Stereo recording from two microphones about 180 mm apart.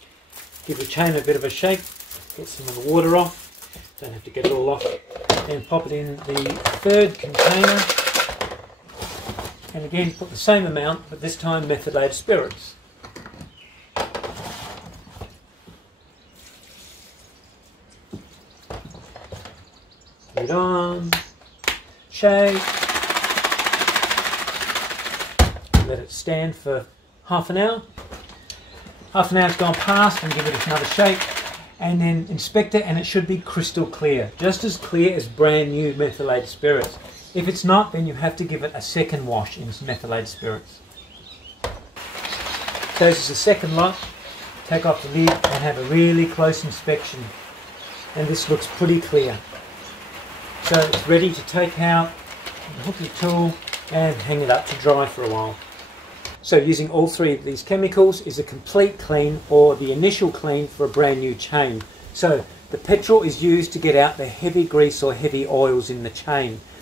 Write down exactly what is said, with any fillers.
Give the chain a bit of a shake, get some of the water off, don't have to get it all off, and pop it in the third container, and again put the same amount, but this time methylated spirits. Put it on, shake, let it stand for half an hour. Half an hour's gone past, and give it another shake, and then inspect it, and it should be crystal clear, just as clear as brand new methylated spirits. If it's not, then you have to give it a second wash in methylated spirits. So this is the second lot. Take off the lid and have a really close inspection, and this looks pretty clear. So it's ready to take out, hook the tool and hang it up to dry for a while. So using all three of these chemicals is a complete clean, or the initial clean for a brand new chain. So the petrol is used to get out the heavy grease or heavy oils in the chain.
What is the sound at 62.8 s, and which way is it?
Speech, 20° left (ahead or behind).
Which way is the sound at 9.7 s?
15° left (ahead or behind).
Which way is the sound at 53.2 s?
10° left (ahead or behind).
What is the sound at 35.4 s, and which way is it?
Speech, 25° left (ahead or behind).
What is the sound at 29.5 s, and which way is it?
Speech, 10° left (ahead or behind).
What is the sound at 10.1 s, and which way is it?
Speech, 25° left (ahead or behind).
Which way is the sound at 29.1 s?
20° left (ahead or behind).